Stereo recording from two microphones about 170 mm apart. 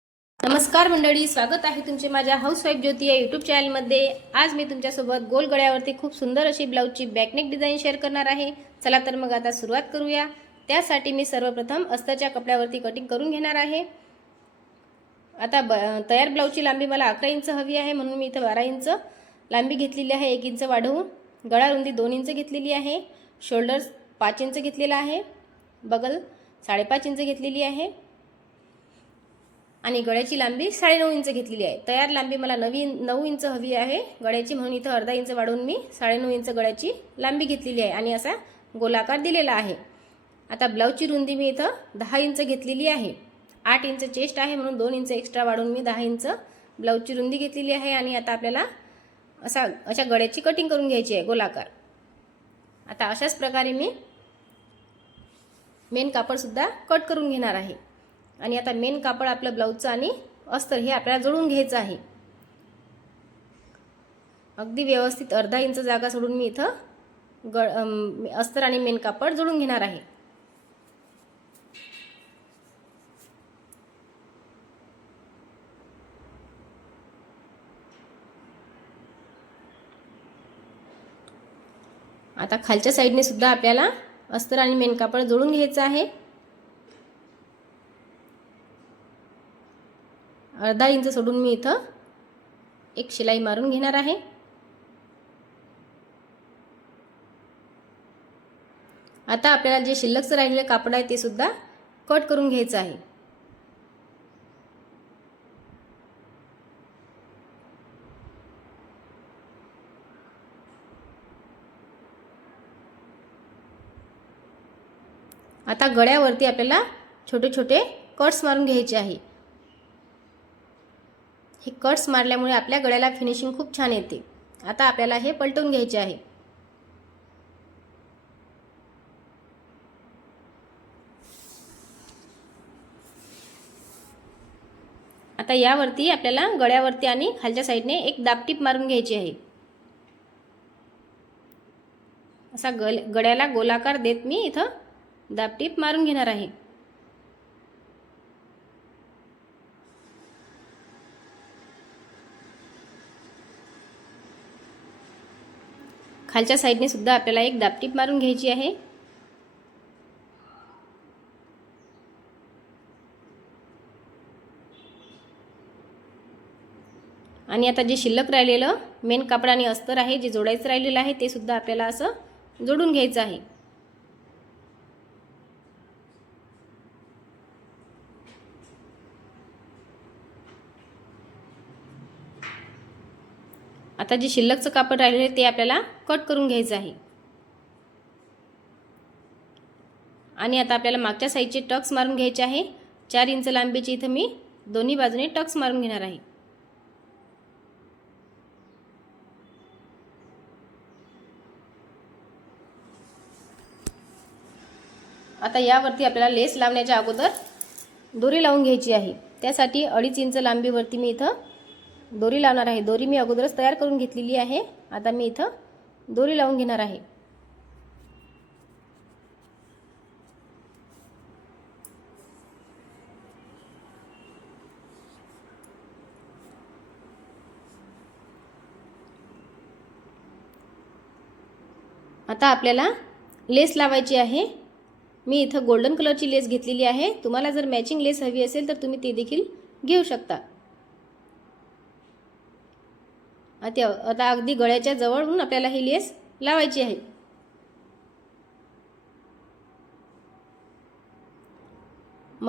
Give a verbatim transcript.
नमस्कार मंडळी, स्वागत आहे तुमचे माझ्या हाऊसवाईफ ज्योती या यूट्यूब चॅनलमध्ये। आज मी तुमच्यासोबत गोल गळ्यावरती खूप सुंदर अशी ब्लाउजची बॅकनेक डिझाइन शेअर करणार आहे। चला तर मग आता सुरुवात करूया। त्यासाठी मी सर्वप्रथम अस्तरच्या कपड्यावरती कटिंग करून घेणार आहे। आता तयार ब्लाउजची लांबी मला अकरा इंच हवी आहे, म्हणून मी इथे बारा इंच लांबी घेतलेली आहे। एक इंच वाढवून गळा रुंदी दोन इंच घेतलेली आहे। शोल्डर्स पाच इंच घेतलेला आहे। बगल साडेपाच इंच घेतलेली आहे आणि गळ्याची लांबी साडे नऊ इंच घेतलेली आहे। तयार लांबी मला नवीन नऊ इंच हवी आहे गळ्याची, म्हणून इथं अर्धा इंच वाढवून मी साडे नऊ इंच गळ्याची लांबी घेतलेली आहे आणि असा गोलाकार दिलेला आहे। आता ब्लाउजची रुंदी मी इथं दहा इंच घेतलेली आहे। आठ इंच चेस्ट आहे, म्हणून दोन इंच एक्स्ट्रा वाढवून मी दहा इंच ब्लाउजची रुंदी घेतलेली आहे आणि आता आपल्याला असा अशा गळ्याची कटिंग करून घ्यायची आहे गोलाकार। आता अशाच प्रकारे मी मेन कापड सुद्धा कट करून घेणार आहे आणि आता मेन कापड आपलं ब्लाउजचं आणि अस्तर हे आपल्याला जोडून घ्यायचं आहे। अगदी व्यवस्थित अर्धा इंच जागा सोडून मी इथं गळ अस्तर आणि मेन कापड जोडून घेणार आहे। आता खालच्या साईडने सुद्धा आपल्याला अस्तर आणि मेन कापड जोडून घ्यायचं आहे। अर्धा इंच सोडून मी इथं एक शिलाई मारून घेणार आहे। आता आपल्याला जे शिल्लकचं राहिलेलं कापड आहे ते सुद्धा कट करून घ्यायचं आहे। आता गळ्यावरती आपल्याला छोटे छोटे कट्स मारून घ्यायचे आहे। हे कट्स मारल्यामुळे आपल्या गळ्याला फिनिशिंग खूप छान येते। आता आपल्याला हे पलटवून घ्यायचे आहे। आता यावरती आपल्याला गळ्यावरती आणि खालच्या साईडने एक दाबटीप मारून घ्यायची आहे। असा गळ गळ्याला गोलाकार देत मी इथं दाबटीप मारून घेणार आहे। खालच्या साईडने सुद्धा आपल्याला एक दाबटीप मारून घ्यायची आहे। आणि आता जे शिल्लक राहिलेलं मेन कापड आणि अस्तर आहे जे जोडायचं राहिलेलं आहे ते सुद्धा आपल्याला असं जोडून घ्यायचं आहे। आता जे शिल्लकचं कापड राहिलेलं आहे ते आपल्याला कट करून घ्यायचं आहे आणि आता आपल्याला मागच्या साईडचे टक्स मारून घ्यायचे आहे। चार इंच लांबीचे इथं मी दोन्ही बाजूने टक्स मारून घेणार आहे। आता यावरती आपल्याला लेस लावण्याच्या अगोदर दोरी लावून घ्यायची आहे। त्यासाठी अडीच इंच लांबीवरती मी इथं दोरी लावणार आहे। दोरी मी अगोदरच तयार करून घेतलेली आहे। आता मी इथं दोरी लावून घेणार आहे। आता आपल्याला लेस लावायची आहे। मी इथं गोल्डन कलरची लेस घेतलेली आहे। तुम्हाला जर मॅचिंग लेस हवी असेल तर तुम्ही ती देखील घेऊ शकता। आता आता अगदी गळ्याच्या जवळून आपल्याला ही लेस लावायची आहे।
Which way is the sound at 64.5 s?
15° right (ahead or behind).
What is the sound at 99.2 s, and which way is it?
A woman's voice, 20° right (ahead or behind).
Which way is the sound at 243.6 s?
Centre (ahead or behind).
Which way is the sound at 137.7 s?
5° right (ahead or behind).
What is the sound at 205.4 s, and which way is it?
A woman's voice, centre (ahead or behind).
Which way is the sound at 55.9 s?
20° right (ahead or behind).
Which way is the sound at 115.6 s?
15° right (ahead or behind).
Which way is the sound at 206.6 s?
5° right (ahead or behind).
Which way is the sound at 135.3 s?
10° right (ahead or behind).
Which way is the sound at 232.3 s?
Centre (ahead or behind).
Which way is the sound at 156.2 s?
5° right (ahead or behind).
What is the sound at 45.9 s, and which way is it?
A woman's voice, 10° right (ahead or behind).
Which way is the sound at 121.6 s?
20° right (ahead or behind).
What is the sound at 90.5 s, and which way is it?
A woman's voice, 20° right (ahead or behind).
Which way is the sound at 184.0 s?
Centre (ahead or behind).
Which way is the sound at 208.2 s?
10° left (ahead or behind).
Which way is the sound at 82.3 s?
20° right (ahead or behind).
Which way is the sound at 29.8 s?
10° right (ahead or behind).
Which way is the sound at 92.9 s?
20° right (ahead or behind).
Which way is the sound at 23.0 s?
10° right (ahead or behind).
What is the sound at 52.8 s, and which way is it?
A woman's voice, 15° right (ahead or behind).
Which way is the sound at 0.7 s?
20° right (ahead or behind).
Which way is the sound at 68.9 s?
15° right (ahead or behind).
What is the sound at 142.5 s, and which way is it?
A woman's voice, 5° right (ahead or behind).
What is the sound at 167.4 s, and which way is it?
A woman's voice, centre (ahead or behind).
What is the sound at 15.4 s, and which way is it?
A woman's voice, 10° right (ahead or behind).